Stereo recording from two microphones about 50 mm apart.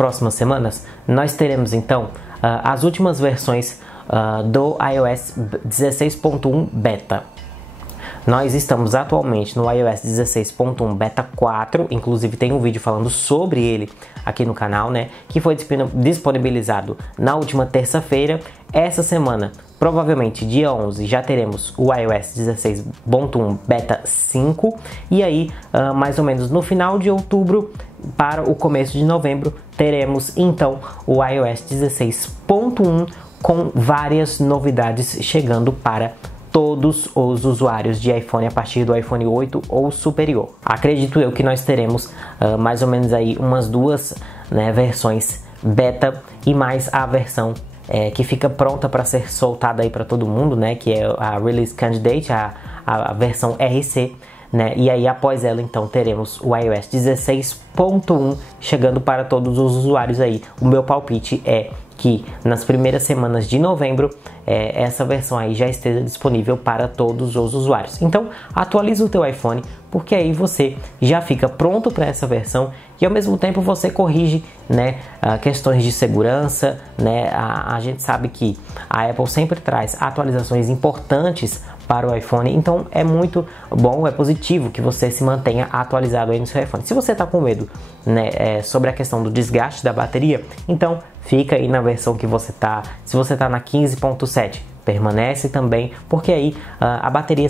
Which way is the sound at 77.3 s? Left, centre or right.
Left.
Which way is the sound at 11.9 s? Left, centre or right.
Left.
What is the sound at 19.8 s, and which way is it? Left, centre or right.
Speech, centre.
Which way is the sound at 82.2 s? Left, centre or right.
Left.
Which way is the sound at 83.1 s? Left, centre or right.
Centre.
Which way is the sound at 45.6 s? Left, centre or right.
Centre.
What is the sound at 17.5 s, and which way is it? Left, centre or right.
Speech, left.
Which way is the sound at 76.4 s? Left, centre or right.
Left.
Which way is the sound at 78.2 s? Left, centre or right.
Left.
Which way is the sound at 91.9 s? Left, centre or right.
Centre.